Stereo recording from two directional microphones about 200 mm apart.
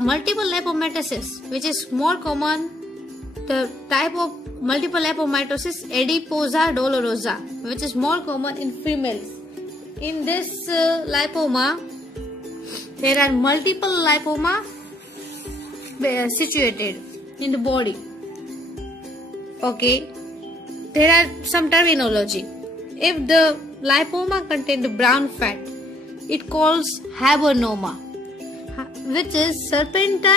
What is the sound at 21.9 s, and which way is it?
A woman's voice, centre (ahead or behind).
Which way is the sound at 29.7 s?
25° left (ahead or behind).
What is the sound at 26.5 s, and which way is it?
A woman's voice, 5° left (ahead or behind).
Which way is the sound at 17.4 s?
25° left (ahead or behind).